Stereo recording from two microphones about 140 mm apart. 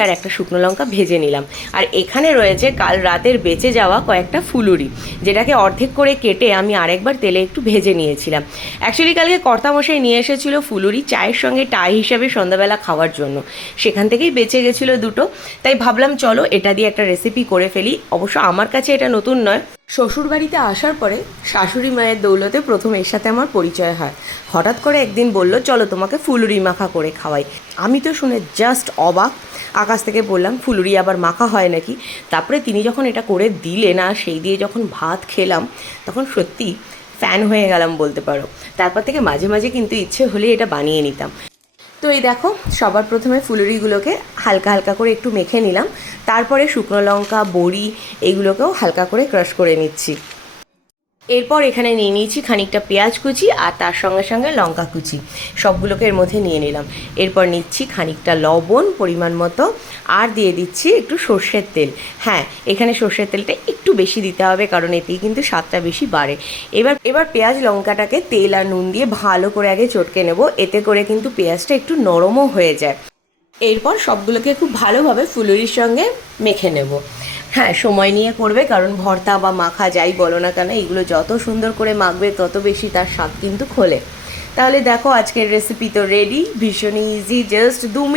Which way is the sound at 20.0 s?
30° left (ahead or behind).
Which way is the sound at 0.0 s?
10° left (ahead or behind).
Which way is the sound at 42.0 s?
30° left (ahead or behind).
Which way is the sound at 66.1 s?
10° left (ahead or behind).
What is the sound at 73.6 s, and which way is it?
Speech, 45° left (ahead or behind).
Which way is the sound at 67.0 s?
20° left (ahead or behind).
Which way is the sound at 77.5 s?
15° left (ahead or behind).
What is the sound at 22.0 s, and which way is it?
Speech, 30° left (ahead or behind).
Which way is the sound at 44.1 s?
20° left (ahead or behind).